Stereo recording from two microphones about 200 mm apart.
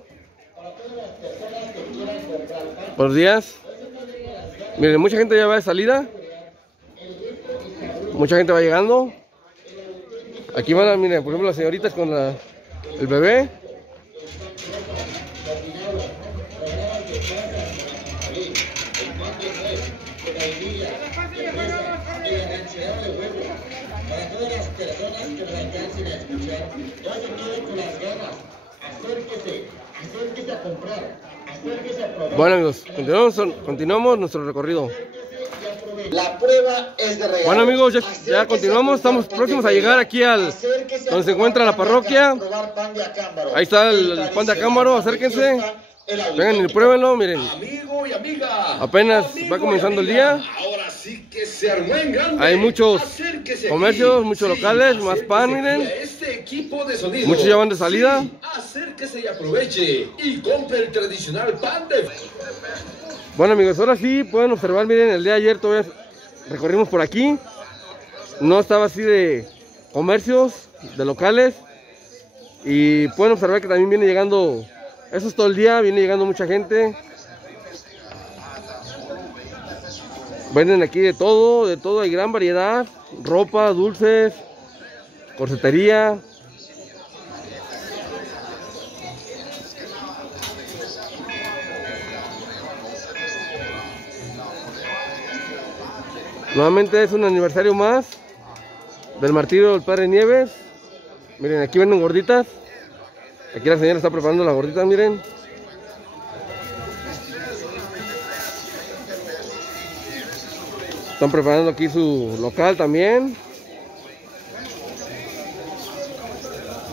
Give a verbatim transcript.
Buenos días. Miren, mucha gente ya va de salida. Mucha gente va llegando. Aquí van a, miren, por ejemplo, las señoritas con la, el bebé. Para todas las personas que nos alcancen a escuchar, no se queden con las ganas. Acérquese, acérquese a comprar, acérquese a probar. Bueno amigos, continuamos, continuamos nuestro recorrido. La prueba es de regalo. Bueno amigos, ya, ya continuamos, estamos próximos a llegar aquí al donde se encuentra la parroquia. Ahí está el, el pan de Acámbaro, acérquense. Vengan y pruébenlo, miren. Amigo y amiga, apenas va comenzando el día. Ahora sí que se armó en grande. Hay muchos comercios, muchos locales, más pan, miren. Este equipo de sonido. Muchos ya van de salida. Sí, acérquese y aproveche y compre el tradicional pan de... Bueno amigos, ahora sí pueden observar, miren, el día de ayer todavía recorrimos por aquí. No estaba así de comercios, de locales. Y pueden observar que también viene llegando... Eso es todo el día, viene llegando mucha gente. Venden aquí de todo, de todo, hay gran variedad. Ropa, dulces, corsetería. Nuevamente es un aniversario más del martirio del Padre Nieves. Miren, aquí venden gorditas. Aquí la señora está preparando las gorditas, miren. Están preparando aquí su local también.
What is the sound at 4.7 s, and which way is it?
Speech, 5° right (ahead or behind).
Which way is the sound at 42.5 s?
15° right (ahead or behind).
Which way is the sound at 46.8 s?
Centre (ahead or behind).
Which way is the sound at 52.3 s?
Centre (ahead or behind).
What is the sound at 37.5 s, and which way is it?
Speech, centre (ahead or behind).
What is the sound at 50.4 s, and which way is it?
Speech, 40° left (ahead or behind).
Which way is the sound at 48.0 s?
20° left (ahead or behind).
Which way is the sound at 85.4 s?
Centre (ahead or behind).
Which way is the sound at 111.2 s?
Centre (ahead or behind).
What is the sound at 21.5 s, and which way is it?
Music, 65° right (ahead or behind).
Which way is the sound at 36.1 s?
20° right (ahead or behind).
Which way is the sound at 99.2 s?
Centre (ahead or behind).